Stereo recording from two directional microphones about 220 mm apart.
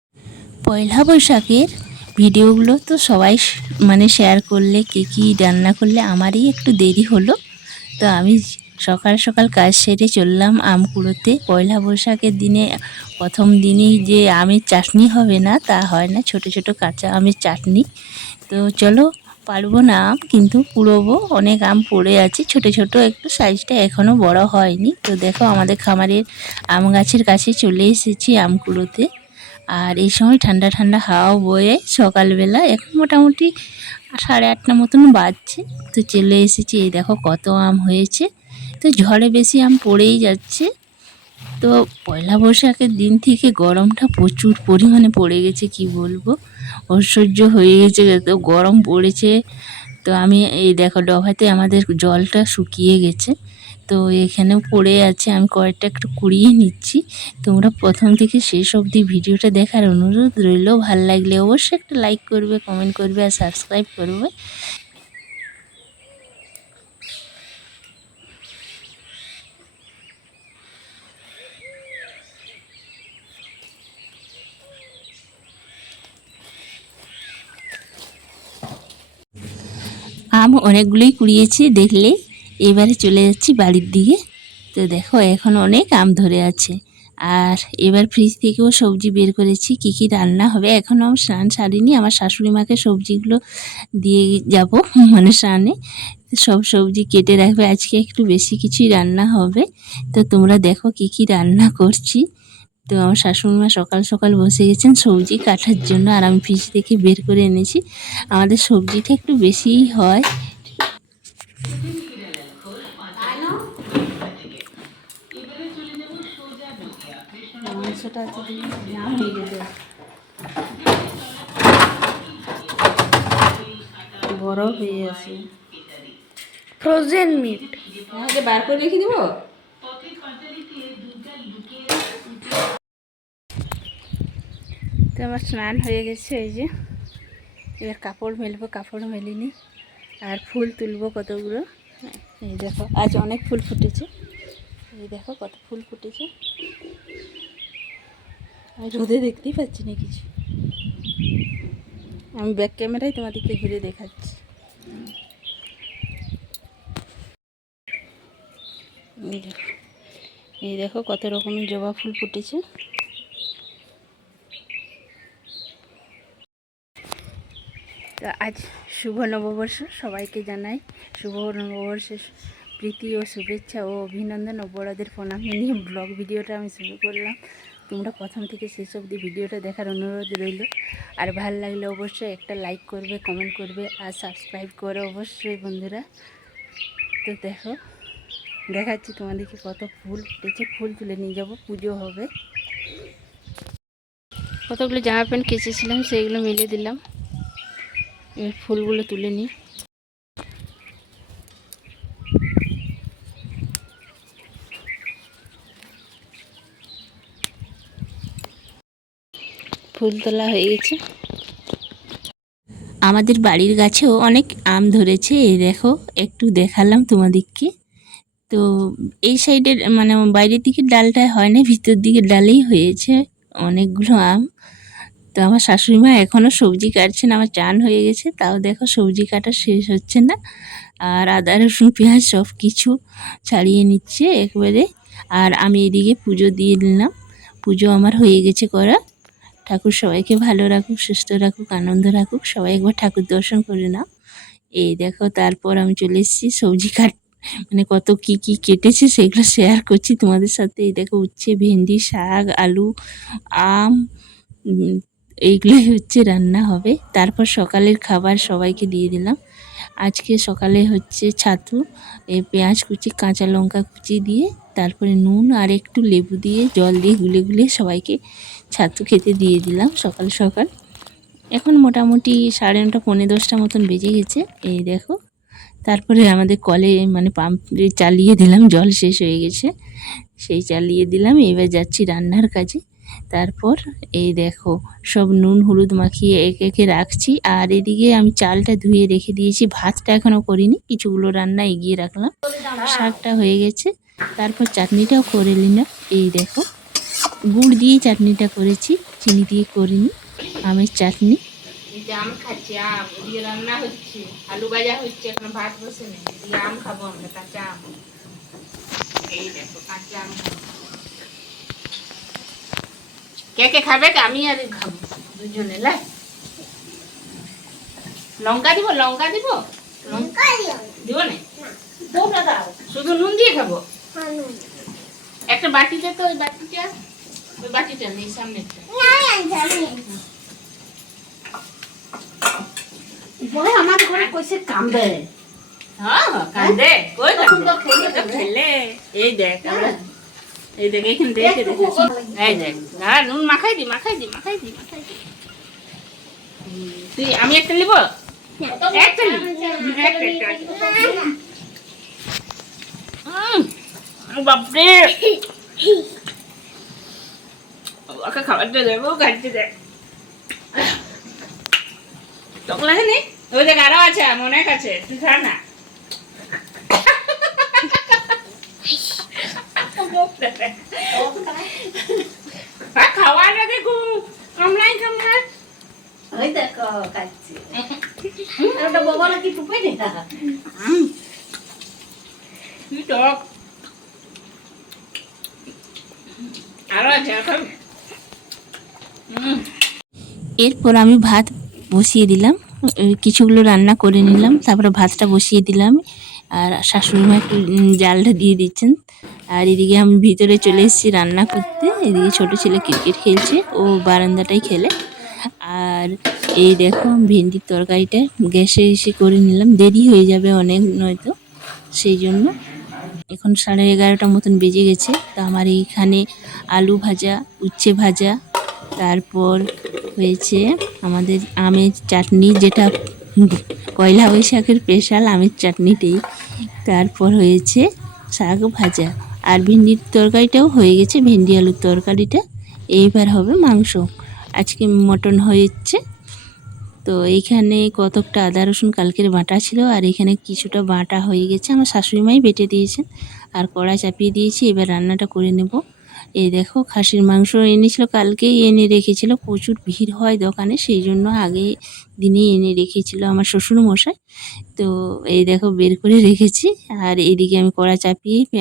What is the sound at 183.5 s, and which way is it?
Speech, 5° left (ahead or behind).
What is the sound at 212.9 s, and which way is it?
A woman's voice, 45° right (ahead or behind).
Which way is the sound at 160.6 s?
Centre (ahead or behind).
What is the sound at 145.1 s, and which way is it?
Speech, 20° right (ahead or behind).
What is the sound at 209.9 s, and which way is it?
Speech, 10° right (ahead or behind).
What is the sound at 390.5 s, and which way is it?
A woman's voice, 45° right (ahead or behind).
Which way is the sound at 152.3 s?
15° right (ahead or behind).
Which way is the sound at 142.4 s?
20° right (ahead or behind).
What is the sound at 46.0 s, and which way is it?
Speech, 45° right (ahead or behind).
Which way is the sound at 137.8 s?
10° right (ahead or behind).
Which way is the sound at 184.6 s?
Centre (ahead or behind).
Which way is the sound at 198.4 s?
Centre (ahead or behind).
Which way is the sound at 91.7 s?
45° right (ahead or behind).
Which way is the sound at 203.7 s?
5° left (ahead or behind).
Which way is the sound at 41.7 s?
50° right (ahead or behind).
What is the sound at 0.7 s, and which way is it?
Speech, 50° right (ahead or behind).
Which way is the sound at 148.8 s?
20° right (ahead or behind).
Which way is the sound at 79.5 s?
35° right (ahead or behind).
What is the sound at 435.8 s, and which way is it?
Music, 40° right (ahead or behind).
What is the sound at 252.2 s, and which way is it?
Speech, 40° right (ahead or behind).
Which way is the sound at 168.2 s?
5° right (ahead or behind).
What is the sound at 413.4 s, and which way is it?
A woman's voice, 45° right (ahead or behind).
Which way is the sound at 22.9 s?
50° right (ahead or behind).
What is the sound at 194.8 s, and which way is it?
Speech, centre (ahead or behind).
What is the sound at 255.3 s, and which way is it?
A woman's voice, 40° right (ahead or behind).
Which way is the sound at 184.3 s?
15° right (ahead or behind).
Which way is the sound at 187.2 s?
5° right (ahead or behind).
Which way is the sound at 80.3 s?
40° right (ahead or behind).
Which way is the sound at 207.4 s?
5° left (ahead or behind).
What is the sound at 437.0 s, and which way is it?
Speech, 40° right (ahead or behind).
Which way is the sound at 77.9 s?
15° right (ahead or behind).